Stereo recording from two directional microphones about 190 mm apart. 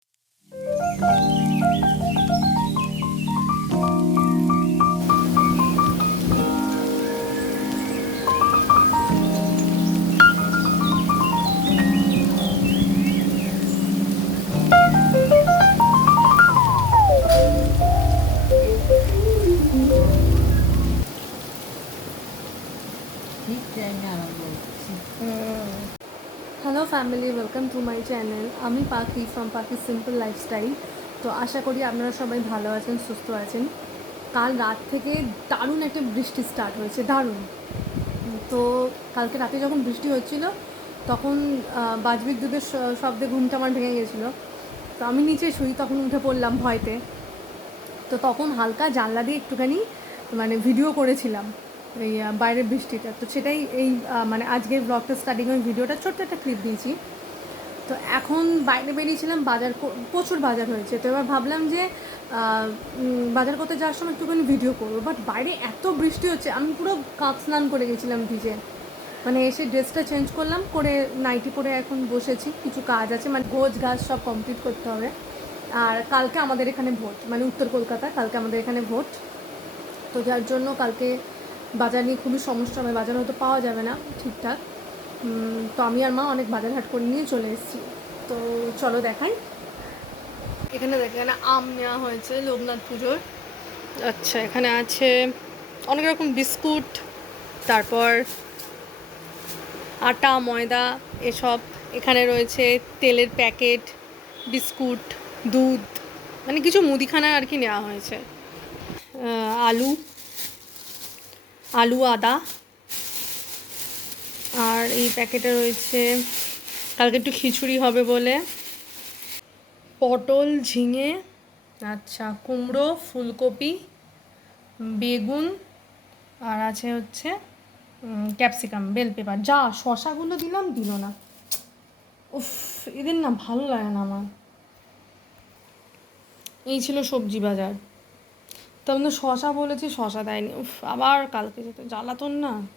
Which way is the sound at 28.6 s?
20° right (ahead or behind).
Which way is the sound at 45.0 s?
15° right (ahead or behind).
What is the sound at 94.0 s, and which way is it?
Speech, 5° right (ahead or behind).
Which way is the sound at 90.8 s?
15° left (ahead or behind).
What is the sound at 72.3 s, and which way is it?
A woman's voice, 20° right (ahead or behind).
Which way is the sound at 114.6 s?
5° right (ahead or behind).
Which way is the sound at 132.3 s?
10° left (ahead or behind).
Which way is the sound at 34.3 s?
20° right (ahead or behind).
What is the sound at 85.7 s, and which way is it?
A woman's voice, 20° right (ahead or behind).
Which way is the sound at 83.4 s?
20° right (ahead or behind).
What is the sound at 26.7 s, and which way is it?
A woman's voice, 20° right (ahead or behind).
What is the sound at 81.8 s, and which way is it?
A woman's voice, 15° right (ahead or behind).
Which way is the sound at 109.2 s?
Centre (ahead or behind).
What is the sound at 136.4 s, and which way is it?
Speech, centre (ahead or behind).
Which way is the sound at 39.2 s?
20° right (ahead or behind).